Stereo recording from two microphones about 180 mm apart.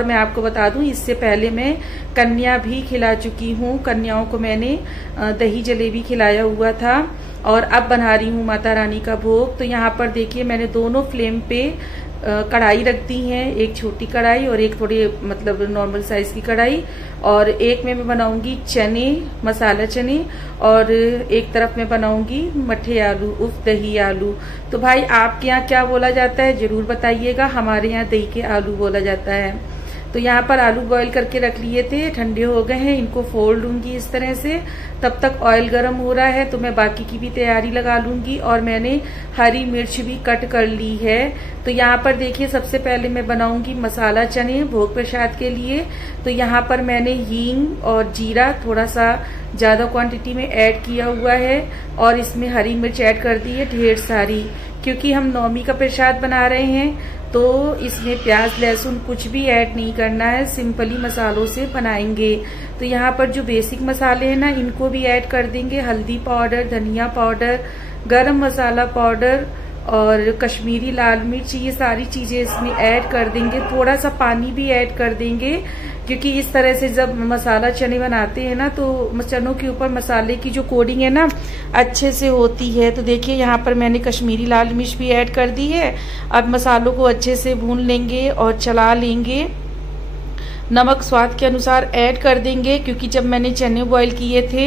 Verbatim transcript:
मैं आपको बता दूं, इससे पहले मैं कन्या भी खिला चुकी हूँ। कन्याओं को मैंने दही जलेबी खिलाया हुआ था और अब बना रही हूँ माता रानी का भोग। तो यहाँ पर देखिए मैंने दोनों फ्लेम पे कढ़ाई रख दी है, एक छोटी कढ़ाई और एक थोड़ी मतलब नॉर्मल साइज की कढ़ाई। और एक में मैं बनाऊंगी चने, मसाला चने, और एक तरफ में बनाऊंगी मठे आलू उफ दही आलू। तो भाई आपके यहाँ क्या बोला जाता है जरूर बताइएगा। हमारे यहाँ दही के आलू बोला जाता है। तो यहाँ पर आलू बॉईल करके रख लिए थे, ठंडे हो गए हैं, इनको फोड़ लूंगी इस तरह से। तब तक ऑयल गर्म हो रहा है तो मैं बाकी की भी तैयारी लगा लूंगी। और मैंने हरी मिर्च भी कट कर ली है। तो यहाँ पर देखिए सबसे पहले मैं बनाऊंगी मसाला चने भोग प्रसाद के लिए। तो यहाँ पर मैंने हींग और जीरा थोड़ा सा ज्यादा क्वांटिटी में ऐड किया हुआ है और इसमें हरी मिर्च ऐड कर दी है ढेर सारी, क्योंकि हम नौमी का प्रसाद बना रहे हैं तो इसमें प्याज लहसुन कुछ भी ऐड नहीं करना है, सिंपली मसालों से बनाएंगे। तो यहाँ पर जो बेसिक मसाले हैं ना इनको भी ऐड कर देंगे, हल्दी पाउडर, धनिया पाउडर, गरम मसाला पाउडर और कश्मीरी लाल मिर्च, ये सारी चीजें इसमें ऐड कर देंगे। थोड़ा सा पानी भी ऐड कर देंगे क्योंकि इस तरह से जब मसाला चने बनाते हैं ना तो चनों के ऊपर मसाले की जो कोडिंग है ना अच्छे से होती है। तो देखिए यहाँ पर मैंने कश्मीरी लाल मिर्च भी ऐड कर दी है। अब मसालों को अच्छे से भून लेंगे और चला लेंगे। नमक स्वाद के अनुसार ऐड कर देंगे क्योंकि जब मैंने चने बॉईल किए थे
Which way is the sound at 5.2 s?
Centre (ahead or behind).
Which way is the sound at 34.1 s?
Centre (ahead or behind).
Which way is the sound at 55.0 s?
10° left (ahead or behind).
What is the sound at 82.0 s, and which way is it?
A woman's voice, 5° right (ahead or behind).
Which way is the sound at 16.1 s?
Centre (ahead or behind).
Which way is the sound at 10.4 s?
Centre (ahead or behind).